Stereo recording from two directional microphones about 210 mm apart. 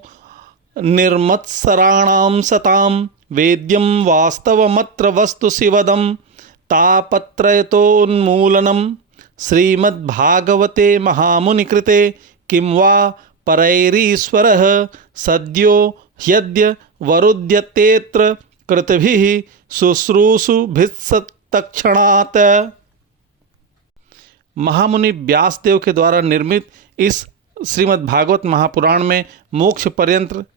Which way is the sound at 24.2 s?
45° right (ahead or behind).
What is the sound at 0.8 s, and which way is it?
Speech, 35° right (ahead or behind).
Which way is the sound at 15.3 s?
40° right (ahead or behind).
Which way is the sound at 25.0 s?
45° right (ahead or behind).